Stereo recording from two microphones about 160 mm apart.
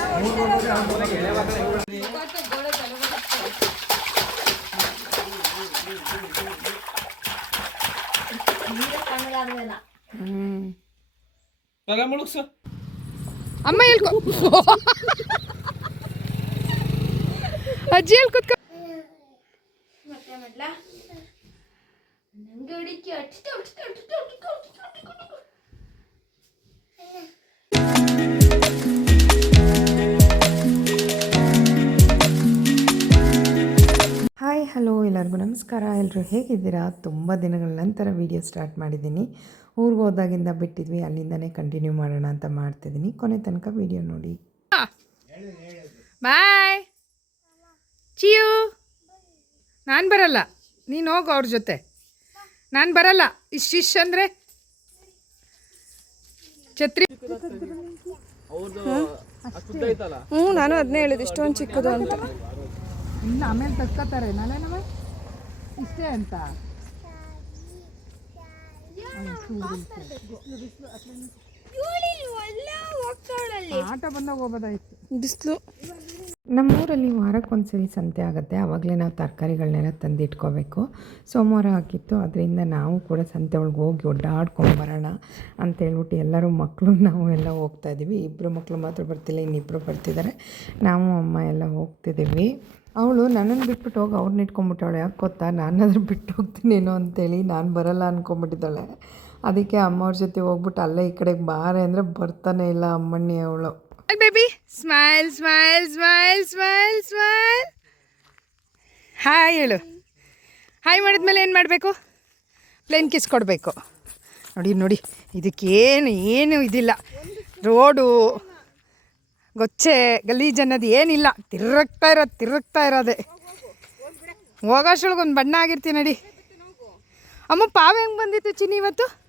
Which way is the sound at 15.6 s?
30° left (ahead or behind).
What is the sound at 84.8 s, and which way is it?
Speech, 30° right (ahead or behind).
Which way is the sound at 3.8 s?
10° left (ahead or behind).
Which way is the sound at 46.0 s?
5° left (ahead or behind).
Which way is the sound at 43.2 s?
20° right (ahead or behind).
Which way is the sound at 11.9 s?
90° left.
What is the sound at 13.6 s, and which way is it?
Speech, 20° left (ahead or behind).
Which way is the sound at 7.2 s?
15° left (ahead or behind).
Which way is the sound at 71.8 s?
5° right (ahead or behind).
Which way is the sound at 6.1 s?
20° left (ahead or behind).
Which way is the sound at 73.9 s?
20° left (ahead or behind).